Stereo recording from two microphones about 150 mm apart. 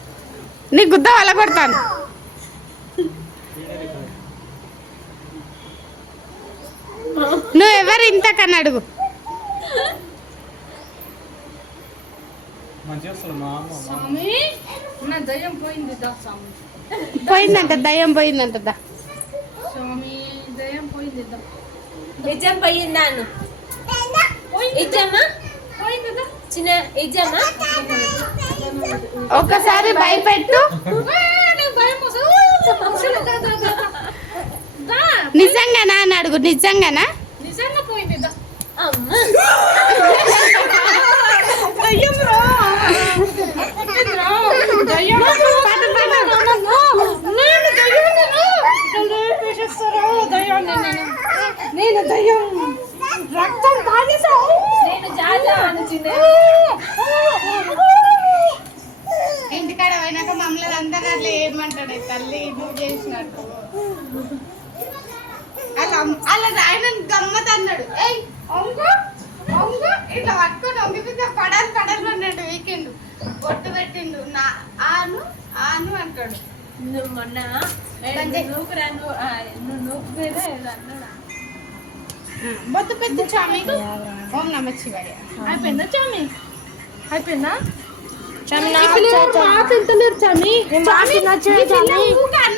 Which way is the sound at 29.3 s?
10° left (ahead or behind).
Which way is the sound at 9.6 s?
40° left (ahead or behind).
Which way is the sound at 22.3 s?
20° left (ahead or behind).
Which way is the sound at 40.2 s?
90° left.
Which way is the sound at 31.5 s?
90° left.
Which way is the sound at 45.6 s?
60° left (ahead or behind).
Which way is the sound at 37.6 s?
90° left.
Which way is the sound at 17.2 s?
15° right (ahead or behind).